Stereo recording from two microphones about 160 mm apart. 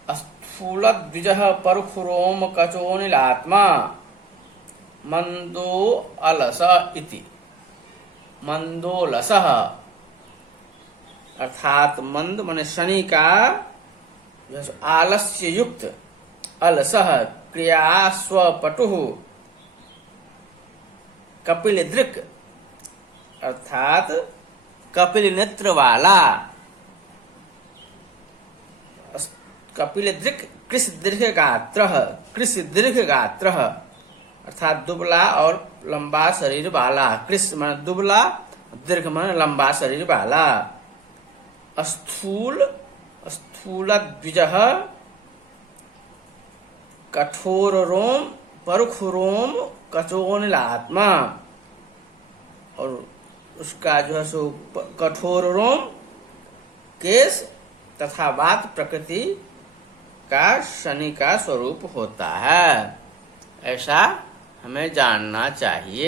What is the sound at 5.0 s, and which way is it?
Speech, 15° right (ahead or behind).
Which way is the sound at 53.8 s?
20° right (ahead or behind).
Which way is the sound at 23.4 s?
20° right (ahead or behind).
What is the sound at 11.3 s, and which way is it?
Speech, 20° right (ahead or behind).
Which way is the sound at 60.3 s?
20° right (ahead or behind).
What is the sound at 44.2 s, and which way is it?
Speech, 15° right (ahead or behind).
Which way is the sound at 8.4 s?
5° right (ahead or behind).